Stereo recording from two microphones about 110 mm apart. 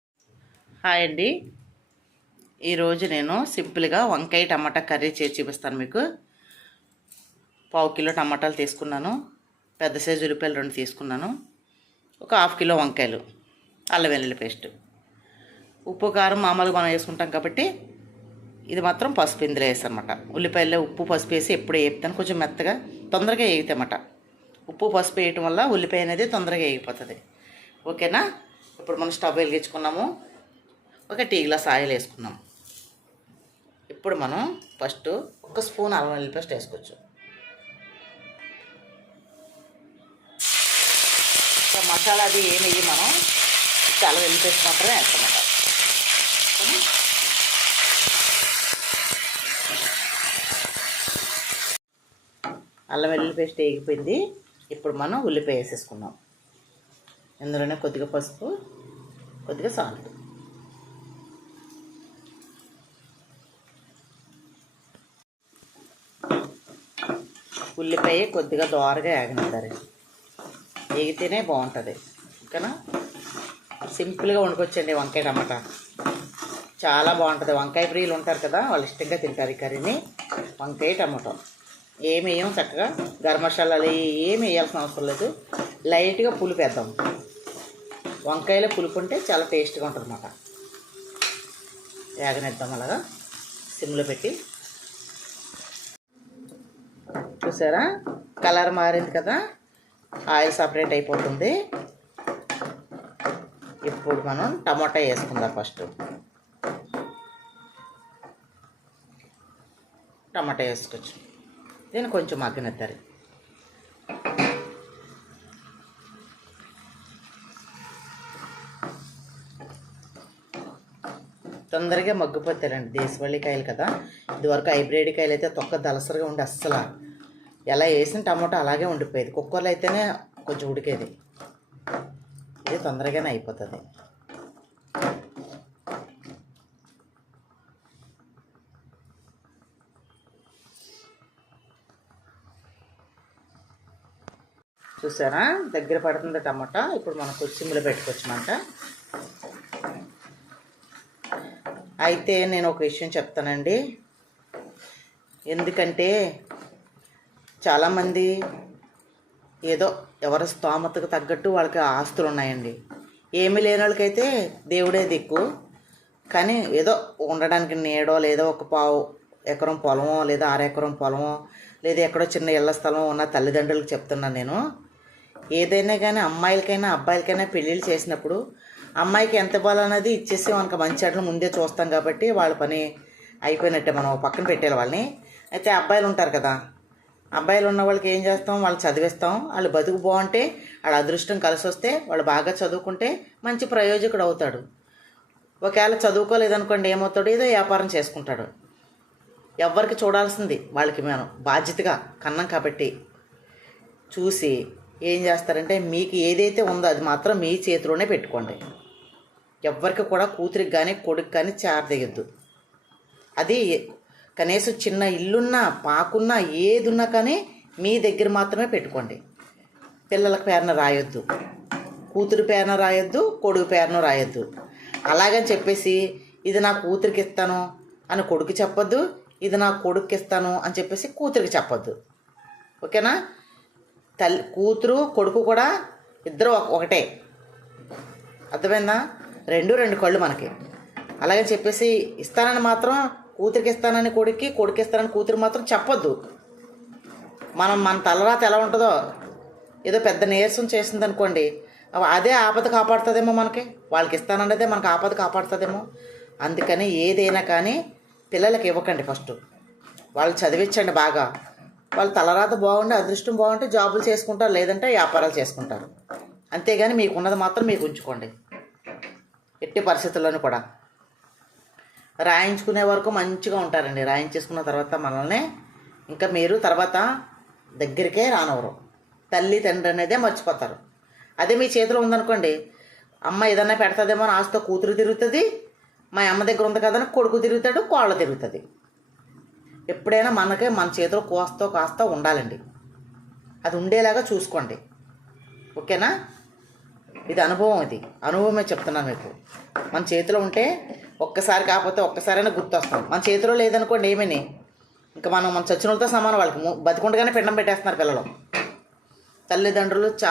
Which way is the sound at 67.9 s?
15° left (ahead or behind).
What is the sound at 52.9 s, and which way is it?
Speech, 10° left (ahead or behind).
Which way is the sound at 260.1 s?
15° left (ahead or behind).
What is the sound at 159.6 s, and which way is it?
Speech, 20° left (ahead or behind).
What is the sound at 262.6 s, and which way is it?
Speech, 15° left (ahead or behind).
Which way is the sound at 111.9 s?
15° left (ahead or behind).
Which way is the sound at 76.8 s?
20° left (ahead or behind).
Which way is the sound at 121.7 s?
20° left (ahead or behind).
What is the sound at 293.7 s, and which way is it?
Speech, 20° left (ahead or behind).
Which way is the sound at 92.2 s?
15° left (ahead or behind).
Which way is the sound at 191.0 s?
15° left (ahead or behind).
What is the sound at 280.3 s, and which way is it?
Speech, 20° left (ahead or behind).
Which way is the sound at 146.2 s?
10° left (ahead or behind).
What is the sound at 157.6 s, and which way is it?
Speech, 20° left (ahead or behind).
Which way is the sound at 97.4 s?
15° left (ahead or behind).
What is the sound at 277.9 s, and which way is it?
Speech, 25° left (ahead or behind).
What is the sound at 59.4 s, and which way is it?
Speech, 15° left (ahead or behind).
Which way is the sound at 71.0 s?
15° left (ahead or behind).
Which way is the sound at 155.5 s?
20° left (ahead or behind).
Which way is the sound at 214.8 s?
15° left (ahead or behind).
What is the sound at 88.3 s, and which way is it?
Speech, 20° left (ahead or behind).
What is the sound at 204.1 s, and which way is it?
Speech, 15° left (ahead or behind).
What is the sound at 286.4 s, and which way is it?
Speech, 15° left (ahead or behind).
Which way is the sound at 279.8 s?
5° left (ahead or behind).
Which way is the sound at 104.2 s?
20° left (ahead or behind).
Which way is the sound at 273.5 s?
5° left (ahead or behind).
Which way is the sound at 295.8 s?
10° left (ahead or behind).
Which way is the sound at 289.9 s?
20° left (ahead or behind).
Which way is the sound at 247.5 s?
10° left (ahead or behind).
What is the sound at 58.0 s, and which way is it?
Speech, 20° left (ahead or behind).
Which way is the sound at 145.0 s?
5° left (ahead or behind).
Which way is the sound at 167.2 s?
15° left (ahead or behind).